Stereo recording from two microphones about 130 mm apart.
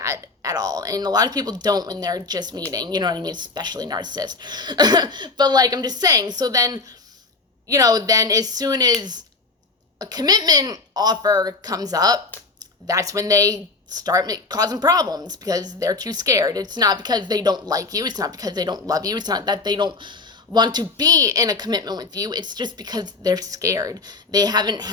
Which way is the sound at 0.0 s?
25° right (ahead or behind).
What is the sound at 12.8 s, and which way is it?
A woman's voice, 25° right (ahead or behind).